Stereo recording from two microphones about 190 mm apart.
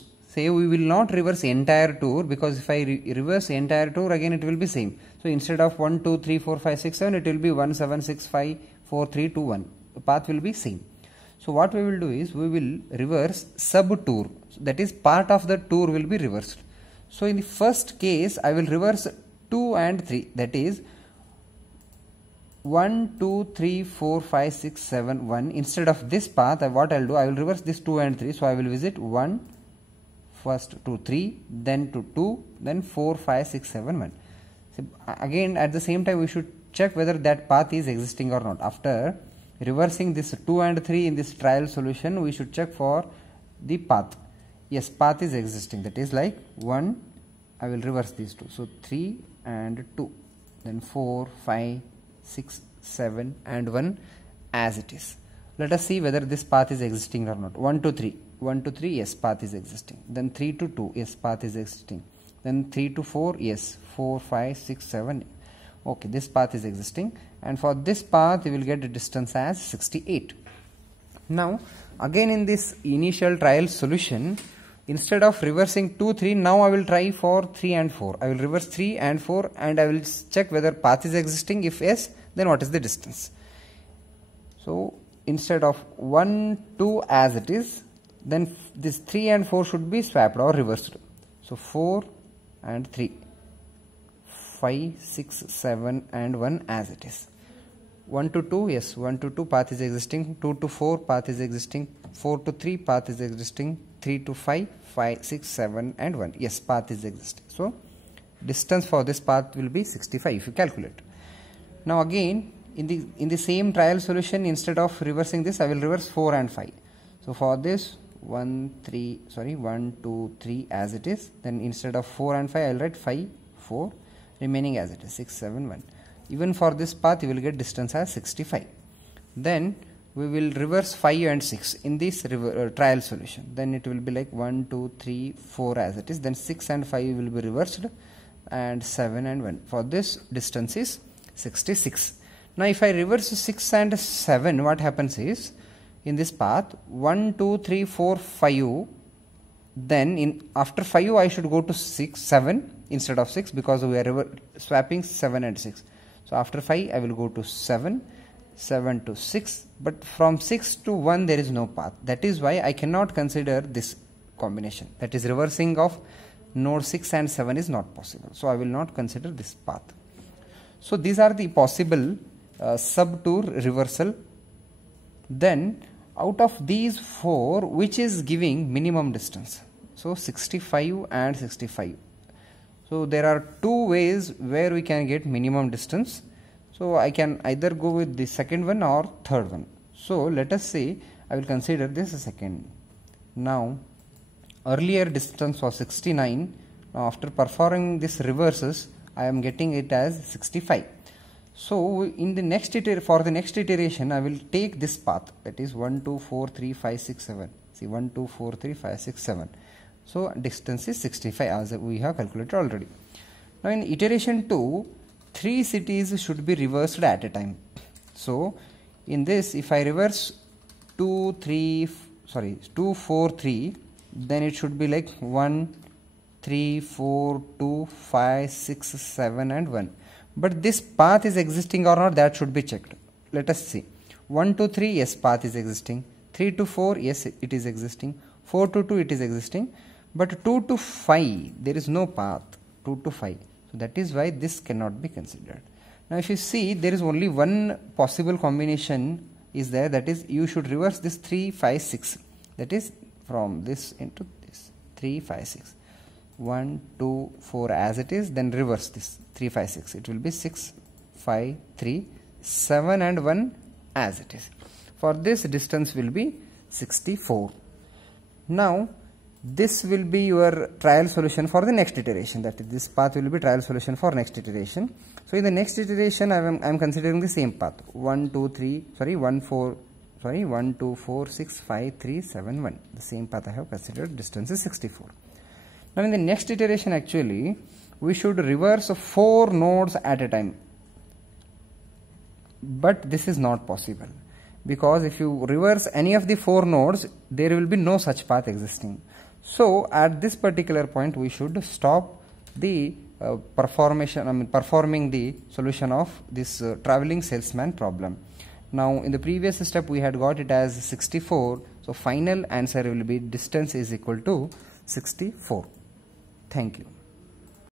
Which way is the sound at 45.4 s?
Centre (ahead or behind).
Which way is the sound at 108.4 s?
5° left (ahead or behind).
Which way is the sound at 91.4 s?
10° left (ahead or behind).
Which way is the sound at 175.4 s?
Centre (ahead or behind).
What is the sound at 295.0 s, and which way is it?
Speech, 10° right (ahead or behind).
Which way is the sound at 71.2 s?
15° right (ahead or behind).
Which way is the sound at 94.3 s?
10° left (ahead or behind).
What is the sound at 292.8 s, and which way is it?
Speech, 10° right (ahead or behind).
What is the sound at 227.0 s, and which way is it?
Speech, centre (ahead or behind).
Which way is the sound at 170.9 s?
Centre (ahead or behind).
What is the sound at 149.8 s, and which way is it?
A man's voice, centre (ahead or behind).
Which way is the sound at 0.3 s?
Centre (ahead or behind).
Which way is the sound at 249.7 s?
Centre (ahead or behind).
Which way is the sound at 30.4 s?
5° left (ahead or behind).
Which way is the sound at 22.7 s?
5° left (ahead or behind).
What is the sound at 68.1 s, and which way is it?
Speech, centre (ahead or behind).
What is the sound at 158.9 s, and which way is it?
Speech, 5° left (ahead or behind).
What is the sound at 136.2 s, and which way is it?
A man's voice, centre (ahead or behind).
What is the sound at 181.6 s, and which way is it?
Speech, centre (ahead or behind).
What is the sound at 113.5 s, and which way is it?
A man's voice, centre (ahead or behind).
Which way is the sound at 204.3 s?
Centre (ahead or behind).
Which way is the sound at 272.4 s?
15° right (ahead or behind).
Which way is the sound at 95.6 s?
10° left (ahead or behind).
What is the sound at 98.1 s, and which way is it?
Speech, 5° right (ahead or behind).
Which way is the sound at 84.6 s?
5° left (ahead or behind).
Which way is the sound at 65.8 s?
5° left (ahead or behind).